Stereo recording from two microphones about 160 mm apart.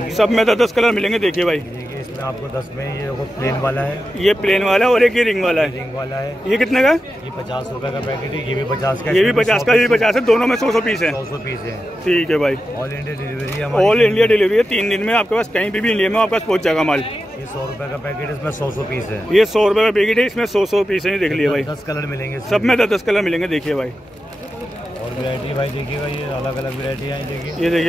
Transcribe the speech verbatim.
सब में तो दस कलर मिलेंगे। देखिए भाई, देखिए इसमें आपको दस में ये देखो प्लेन वाला है, ये प्लेन वाला है और एक ये रिंग वाला है। रिंग वाला है ये कितने का? ये पचास रुपए का पैकेट है। ये भी पचास का, ये भी पचास का, ये भी पचास है। दोनों में सौ सौ पीस है। सौ सौ पीस है। ठीक है भाई, ऑल इंडिया डिलीवरी है। ऑल इंडिया डिलीवरी है। तीन दिन में आपके पास कहीं भी इंडिया में आपके पास पहुंच जाएगा माल। ये सौ रुपए का पैकेट है, इसमें सौ सौ पीस है। ये सौ रुपए का पैकेट है, इसमें सौ सौ पीस है। देख लिया भाई, दस कलर मिलेंगे। सब में दस दस कलर मिलेंगे। देखिए भाई, और वैरायटी भाई देखिए भाई, ये अलग अलग वैरायटी है। देखिए ये देखिए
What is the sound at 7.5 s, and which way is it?
Speech, 30° left (ahead or behind).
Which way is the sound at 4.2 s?
Centre (ahead or behind).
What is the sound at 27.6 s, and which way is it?
Speech, centre (ahead or behind).